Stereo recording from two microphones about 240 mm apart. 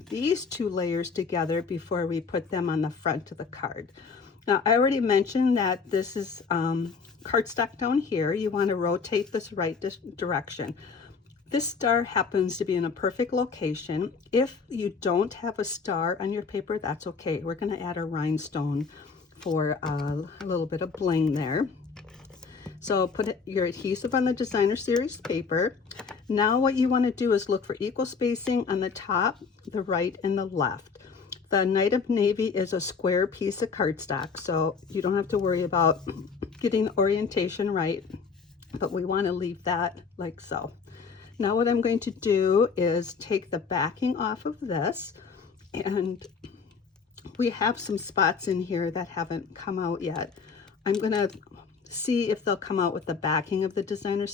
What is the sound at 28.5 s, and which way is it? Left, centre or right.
Speech, centre.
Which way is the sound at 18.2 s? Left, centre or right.
Centre.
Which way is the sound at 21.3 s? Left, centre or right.
Centre.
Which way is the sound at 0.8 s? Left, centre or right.
Centre.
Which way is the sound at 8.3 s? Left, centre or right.
Centre.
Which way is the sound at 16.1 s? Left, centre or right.
Centre.